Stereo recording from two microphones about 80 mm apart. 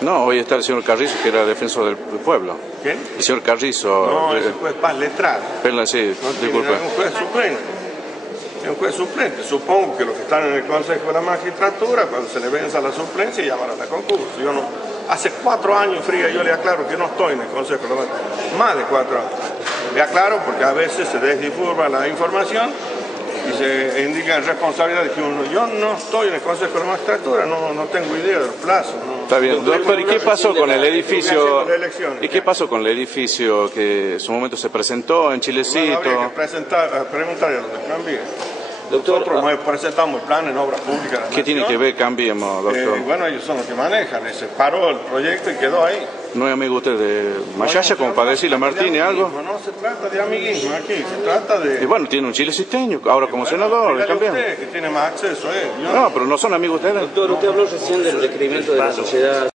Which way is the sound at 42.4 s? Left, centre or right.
Centre.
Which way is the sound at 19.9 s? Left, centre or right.
Centre.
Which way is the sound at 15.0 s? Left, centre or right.
Centre.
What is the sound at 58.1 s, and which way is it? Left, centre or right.
A man's voice, centre.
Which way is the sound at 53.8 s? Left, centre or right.
Centre.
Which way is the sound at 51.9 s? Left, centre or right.
Centre.